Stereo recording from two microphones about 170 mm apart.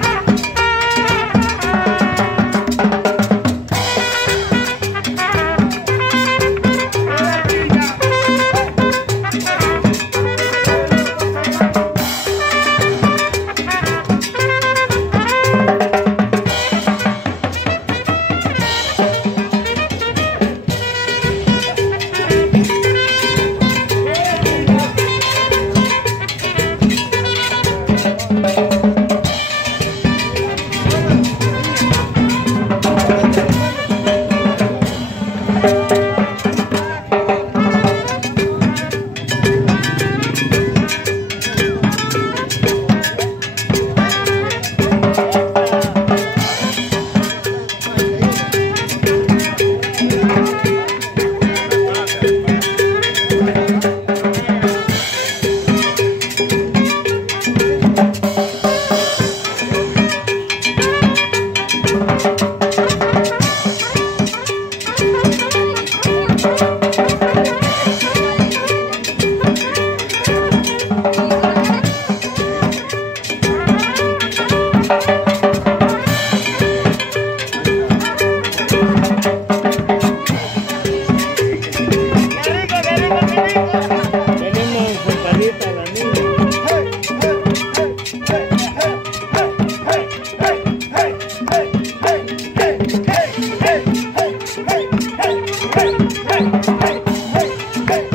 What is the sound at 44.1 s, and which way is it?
Music, 15° left (ahead or behind).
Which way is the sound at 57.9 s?
30° right (ahead or behind).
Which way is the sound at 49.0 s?
55° right (ahead or behind).